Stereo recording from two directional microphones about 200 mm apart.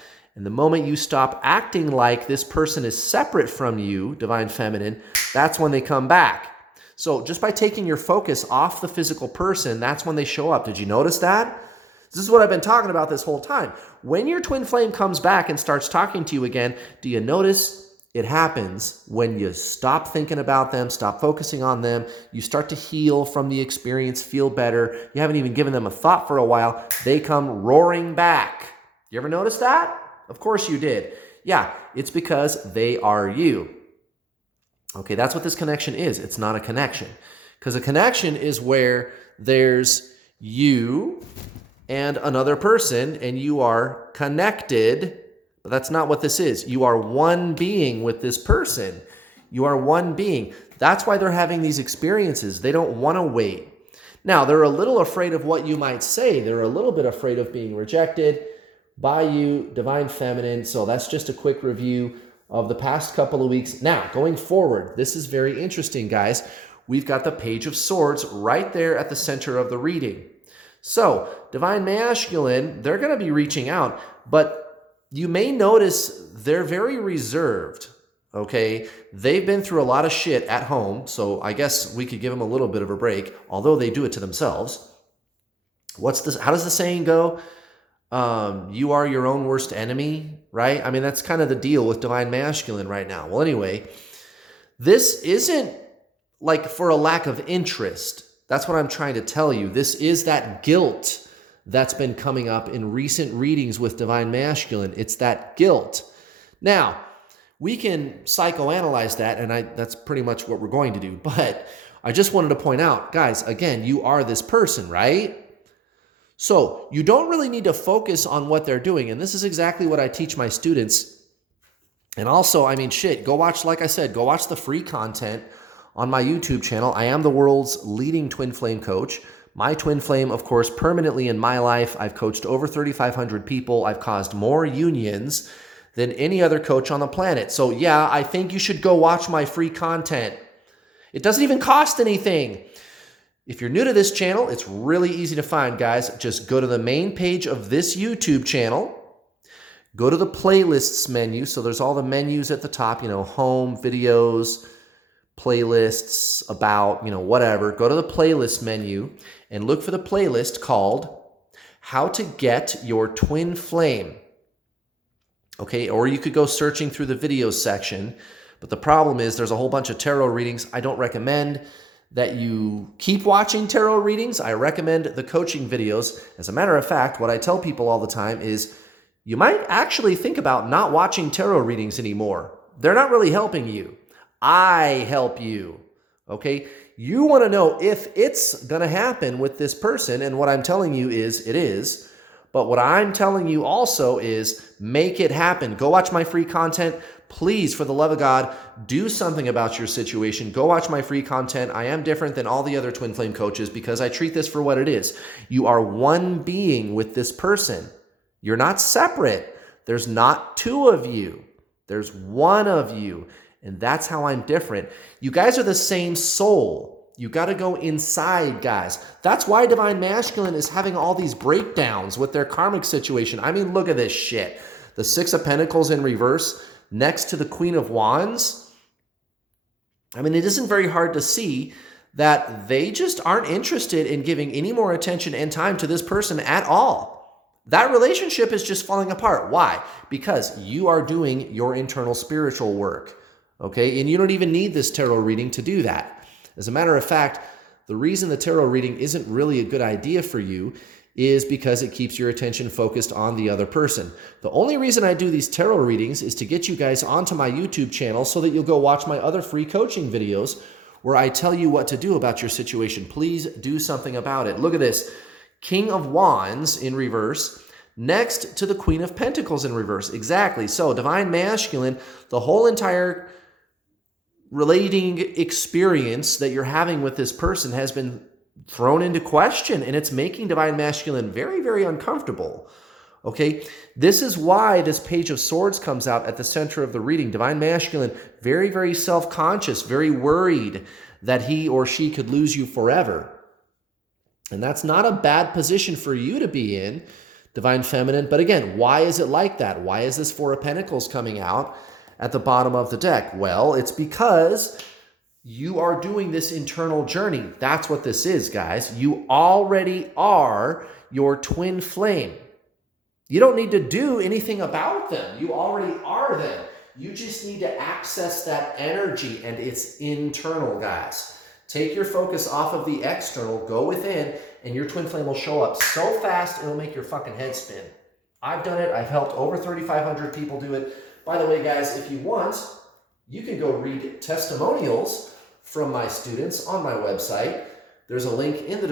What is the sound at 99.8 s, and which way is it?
Speech, 20° right (ahead or behind).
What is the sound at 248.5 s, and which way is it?
Speech, 45° right (ahead or behind).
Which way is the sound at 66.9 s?
15° right (ahead or behind).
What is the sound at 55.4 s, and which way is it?
Speech, 30° right (ahead or behind).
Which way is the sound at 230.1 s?
5° right (ahead or behind).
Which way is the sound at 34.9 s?
10° right (ahead or behind).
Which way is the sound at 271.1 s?
5° right (ahead or behind).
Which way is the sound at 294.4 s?
40° right (ahead or behind).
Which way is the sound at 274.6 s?
5° right (ahead or behind).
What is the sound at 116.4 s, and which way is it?
Speech, 50° right (ahead or behind).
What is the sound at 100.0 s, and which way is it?
Speech, 40° right (ahead or behind).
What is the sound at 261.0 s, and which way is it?
Speech, 50° right (ahead or behind).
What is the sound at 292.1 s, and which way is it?
Speech, 40° right (ahead or behind).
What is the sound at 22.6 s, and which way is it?
Speech, 20° right (ahead or behind).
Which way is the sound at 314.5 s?
Centre (ahead or behind).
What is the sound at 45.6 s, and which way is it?
A man's voice, centre (ahead or behind).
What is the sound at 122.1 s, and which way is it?
Speech, 45° right (ahead or behind).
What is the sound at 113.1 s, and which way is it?
Speech, 50° right (ahead or behind).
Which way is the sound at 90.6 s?
5° right (ahead or behind).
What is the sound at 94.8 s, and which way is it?
Speech, 5° right (ahead or behind).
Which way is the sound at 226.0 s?
20° right (ahead or behind).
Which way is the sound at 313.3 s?
10° right (ahead or behind).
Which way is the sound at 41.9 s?
Centre (ahead or behind).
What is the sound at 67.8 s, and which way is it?
Speech, 5° right (ahead or behind).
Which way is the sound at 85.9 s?
Centre (ahead or behind).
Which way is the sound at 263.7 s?
10° right (ahead or behind).